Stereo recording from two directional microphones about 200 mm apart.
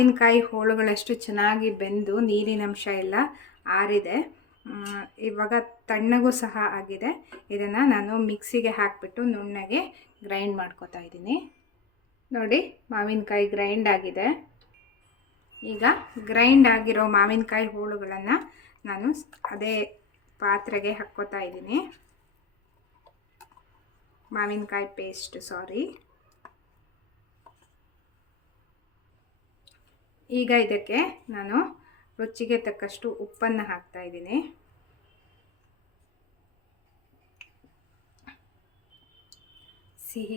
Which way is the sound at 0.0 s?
60° left (ahead or behind).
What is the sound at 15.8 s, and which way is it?
Speech, 60° left (ahead or behind).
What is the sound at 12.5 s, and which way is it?
A woman's voice, 45° left (ahead or behind).